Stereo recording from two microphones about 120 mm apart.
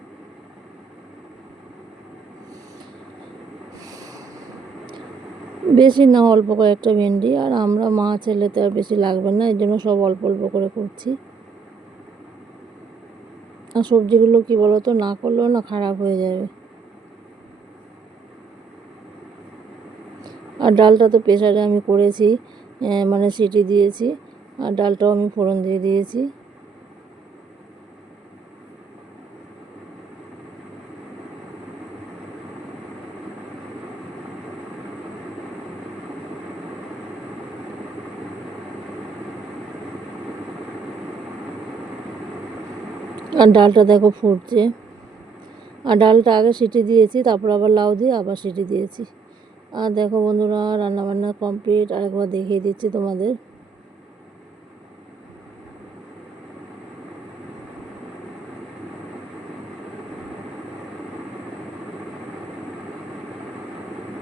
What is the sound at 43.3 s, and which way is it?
Speech, 40° right (ahead or behind).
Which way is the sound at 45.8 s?
40° right (ahead or behind).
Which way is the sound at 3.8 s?
30° right (ahead or behind).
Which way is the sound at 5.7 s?
40° right (ahead or behind).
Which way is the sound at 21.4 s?
40° right (ahead or behind).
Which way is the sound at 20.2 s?
40° right (ahead or behind).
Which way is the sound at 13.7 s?
35° right (ahead or behind).